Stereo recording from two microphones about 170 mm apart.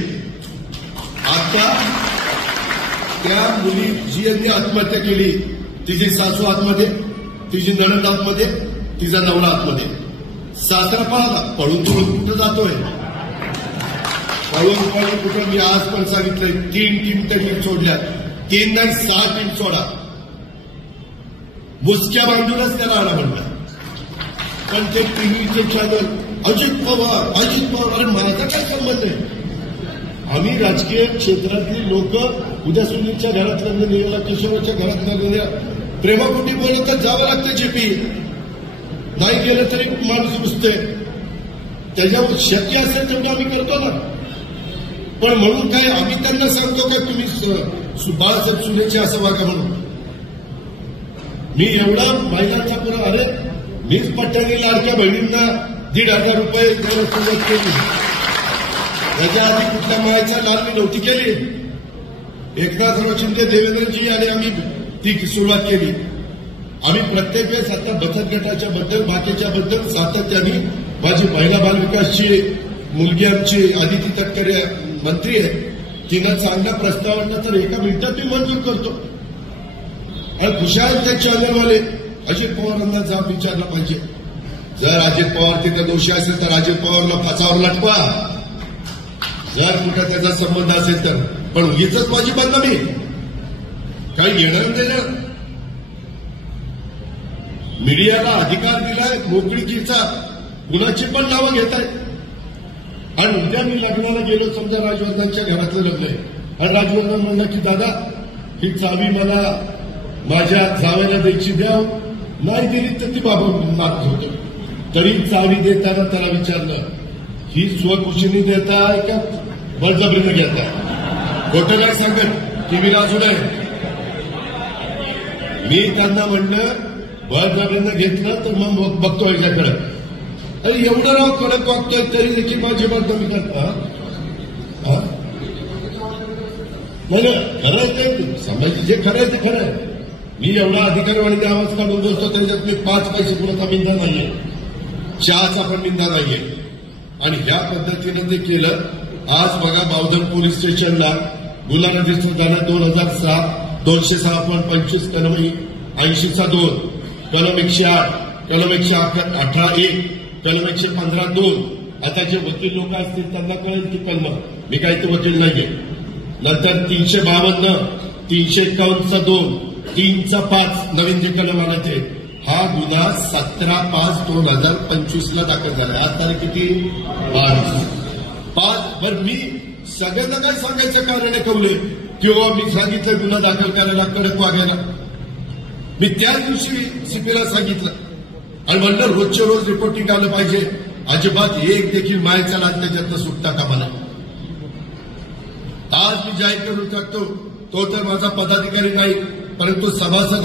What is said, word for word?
आता त्या मुली जी आत्महत्या केली, तिची सासू आतमध्ये, तिची नणंद आतमध्ये, तिचा नवरा आतमध्ये. सासरा पळाला, पळून पळून कुठं जातोय, पळून पळून कुठं. मी आज पण सांगितलंय तीन टीम तरी सोडल्या, तीन नाही सहा टीम सोडा. मुसक्या बांधूनच त्याला आणा म्हणतात. पण ते टीव्हीचे चॅनल अजित पवार अजित पवार, अरे माझा काय संबंध आहे. आम्ही राजकीय क्षेत्रातली लोक उद्या सुनीलच्या घरातल्या निघाला, किशोराच्या घरातल्या निघाल्या, प्रेमापोटी बोलत तर जावं लागतं. जेपी नाही गेलं तरी माणूस रुजते. त्याच्यावर शक्य असेल तेवढं आम्ही करतो ना. पण म्हणून काय आम्ही त्यांना सांगतो का तुम्ही बाळासाहेब सुनेचे असं वागा म्हणून. मी एवढा महिलांचा पुरा, अरे मीच पट्ट्याने लाडक्या बहिणींना दीड हजार रुपये द्यायला सुरुवात केली. त्याच्या आधी कुठल्या मायाच्या लाल मी नव्हती केली. एकनाथराव शिंदे देवेंद्रजी आणि आम्ही ती सुरुवात केली. आम्ही प्रत्येक वेळेस आता बचत गटाच्या बद्दल बाकीच्या बद्दल सातत्याने, माझी महिला बालविकासची मुलगी आमची आदिती तटकरे मंत्री आहे, तिनं चांगला प्रस्ताव आणला तर एका मिनिटात मी मंजूर करतो. आणि खुशाल त्या चॅनलवाले अजित पवारांना जाब विचारला पाहिजे. जर अजित पवार तिथे दोषी असेल तर अजित पवारला फासावर लटवा, जर कुठं त्याचा संबंध असेल तर. पण उगीच माझी बदनामी काही येणार नाही ना. मीडियाला अधिकार दिलाय मोकळीकीचा, कुणाची पण नावं घेत आहेत. आणि उद्या मी लग्नाला गेलो, समजा राजवर्धनच्या घरातलं लग्न आहे, आणि राजवर्धन म्हणलं की दादा ही चावी मला माझ्या जावेला द्यायची द्या, नाही दिली तर ती बाबा मागत होतो. तरी चावी देताना त्याला विचारलं ही स्वखुशीने देताय का बळजबरीनं घेताय. खोटं नाही सांगत, टीव्हीला असू नये. मी त्यांना म्हणलं बळजबरीनं घेतलं तर मग बघतो याच्याकडे. अरे एवढं राव कडक वागतोय तरी देखील माझी बदनामी करता. नाही खरं आहे ते, समजायचं जे खरं आहे ते खरं आहे. मी एवढा अधिकारीवाणीने आवाज काढून बोलतो त्याच्यात मी पाच पैसे कुणाचा मिंदा नाहीये, चहाचा पण मिंदा नाहीये. आणि ह्या पद्धतीनं ते केलं. आज बघा बावधन पोलीस स्टेशनला गुन्हा रजिस्टर झाला दोन हजार सहा दोनशे सहा पॉईंट पंचवीस कलम ऐंशीचा दोन, कलम एकशे आठ, कलम एकशे अठरा एक, कलम एकशे पंधरा दोन. आता जे वकील लोक असतील त्यांना कळेल की कलम, मी काही ते वकील नाहीये. नंतर तीनशे बावन्न, तीनशे एकावन्नचा दोन, तीनचा पाच नवीन जे कलम आले ते. हा गुन्हा सतरा पाच दोन हजार पंचवीस ला दाखल झाला. आज तारीख किती? बावीस पाच. बरं मी सगळ्यांना काय सांगायचं कारण आहे कवले किंवा मी सांगितलं गुन्हा दाखल करायला, कडक वागायला. मी त्याच दिवशी सीपीला सांगितलं आणि म्हणलं रोजच्या रोज रिपोर्टिंग आलं पाहिजे. अजिबात एक देखील मायेचा लाच त्याच्यातनं सुटता कामा नये. आज मी जाहीर करून टाकतो, तो तर माझा पदाधिकारी नाही परंतु सभासद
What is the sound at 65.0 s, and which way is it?
A man's voice, 40° right (ahead or behind).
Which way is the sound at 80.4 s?
35° right (ahead or behind).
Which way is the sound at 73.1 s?
35° right (ahead or behind).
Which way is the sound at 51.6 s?
35° right (ahead or behind).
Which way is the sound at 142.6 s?
30° right (ahead or behind).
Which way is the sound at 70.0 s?
40° right (ahead or behind).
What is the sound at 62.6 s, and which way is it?
A man's voice, 40° right (ahead or behind).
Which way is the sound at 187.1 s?
30° right (ahead or behind).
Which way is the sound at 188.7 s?
30° right (ahead or behind).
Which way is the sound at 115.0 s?
35° right (ahead or behind).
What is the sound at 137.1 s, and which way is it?
A man's voice, 30° right (ahead or behind).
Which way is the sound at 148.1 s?
30° right (ahead or behind).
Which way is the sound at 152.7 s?
30° right (ahead or behind).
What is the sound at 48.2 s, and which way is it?
A man's voice, 45° right (ahead or behind).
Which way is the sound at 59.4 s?
40° right (ahead or behind).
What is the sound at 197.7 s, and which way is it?
A man's voice, 35° right (ahead or behind).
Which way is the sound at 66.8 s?
40° right (ahead or behind).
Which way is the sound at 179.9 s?
35° right (ahead or behind).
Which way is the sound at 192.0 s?
30° right (ahead or behind).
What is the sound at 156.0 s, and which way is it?
A man's voice, 30° right (ahead or behind).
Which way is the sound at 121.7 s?
30° right (ahead or behind).